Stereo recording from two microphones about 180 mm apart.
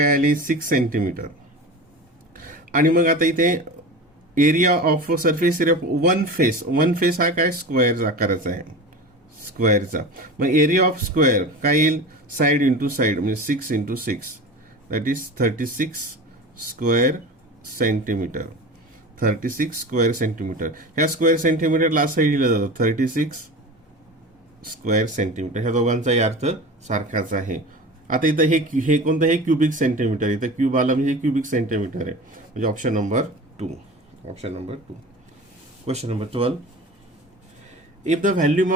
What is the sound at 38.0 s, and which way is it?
Speech, 40° right (ahead or behind).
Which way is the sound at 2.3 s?
50° right (ahead or behind).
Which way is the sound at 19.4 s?
50° right (ahead or behind).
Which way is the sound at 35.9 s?
35° right (ahead or behind).